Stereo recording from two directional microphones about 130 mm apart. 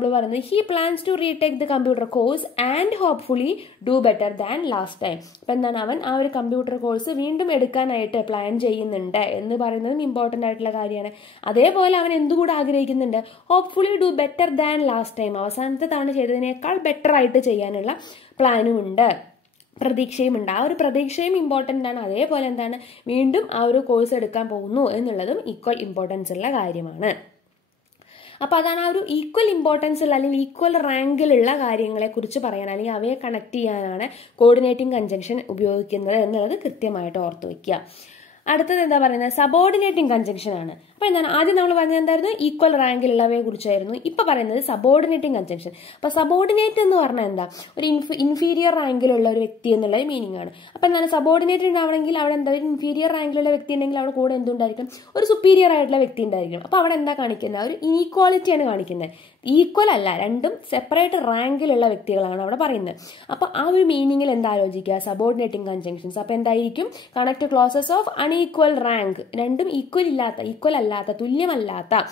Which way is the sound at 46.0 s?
40° left (ahead or behind).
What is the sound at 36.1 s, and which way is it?
A woman's voice, 55° left (ahead or behind).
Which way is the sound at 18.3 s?
55° left (ahead or behind).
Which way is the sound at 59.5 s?
40° left (ahead or behind).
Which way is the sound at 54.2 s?
35° left (ahead or behind).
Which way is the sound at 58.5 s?
50° left (ahead or behind).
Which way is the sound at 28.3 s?
45° left (ahead or behind).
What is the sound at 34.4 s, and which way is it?
A woman's voice, 45° left (ahead or behind).